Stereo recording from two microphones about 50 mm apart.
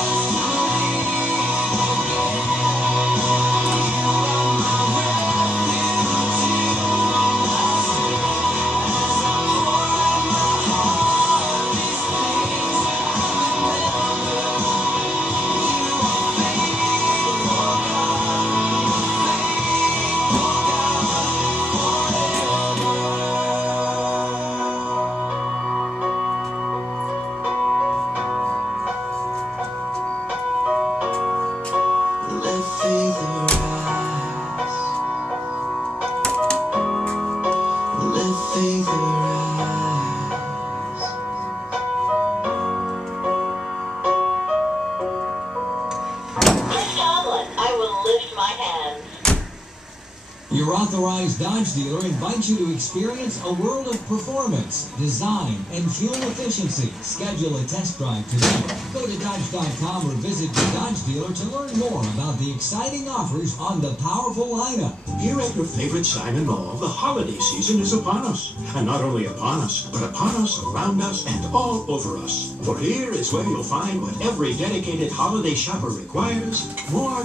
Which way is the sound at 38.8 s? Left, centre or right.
Right.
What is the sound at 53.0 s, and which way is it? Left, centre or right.
Speech, centre.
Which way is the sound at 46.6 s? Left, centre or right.
Centre.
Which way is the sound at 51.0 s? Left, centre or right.
Centre.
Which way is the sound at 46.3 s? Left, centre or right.
Centre.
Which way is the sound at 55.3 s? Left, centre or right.
Centre.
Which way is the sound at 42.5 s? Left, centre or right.
Centre.